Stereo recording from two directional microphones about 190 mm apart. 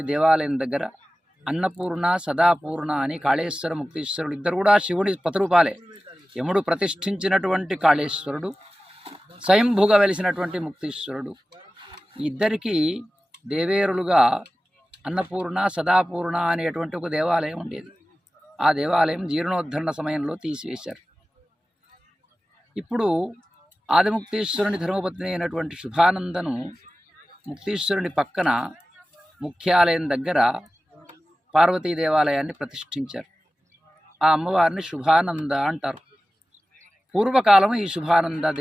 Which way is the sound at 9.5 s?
5° right (ahead or behind).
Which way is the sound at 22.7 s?
5° right (ahead or behind).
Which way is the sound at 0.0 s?
5° right (ahead or behind).